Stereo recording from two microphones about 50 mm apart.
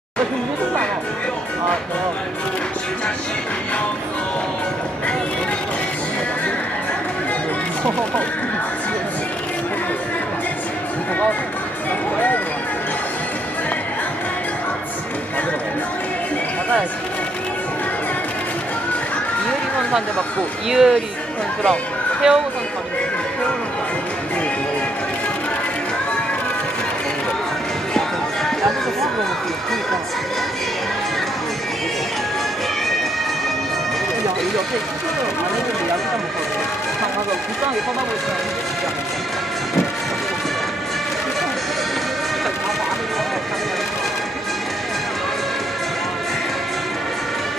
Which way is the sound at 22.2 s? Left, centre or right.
Centre.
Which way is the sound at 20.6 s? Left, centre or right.
Centre.